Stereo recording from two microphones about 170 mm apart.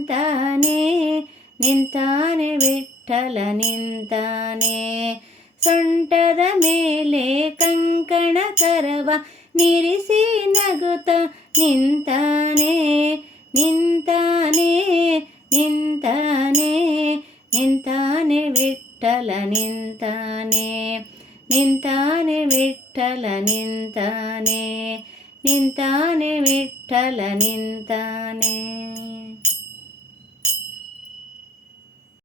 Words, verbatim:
ನಿಂತಾನೆ ನಿಂತಾನೆ ವಿಠ್ಠಲ ನಿಂತಾನೆ. ಸೊಂಟದ ಮೇಲೆ ಕಂಕಣ ಕರವ ನಿರಿಸಿ ನಗುತ್ತ ನಿಂತಾನೆ ನಿಂತಾನೆ ನಿಂತಾನೆ ನಿಂತಾನೆ ವಿಠ್ಠಲ ನಿಂತಾನೆ ನಿಂತಾನೆ ವಿಠ್ಠಲ ನಿಂತಾನೆ ನಿಂತಾನೆ ವಿಠ್ಠಲ ನಿಂತಾನೆ.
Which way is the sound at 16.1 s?
40° right (ahead or behind).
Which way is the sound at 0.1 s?
40° right (ahead or behind).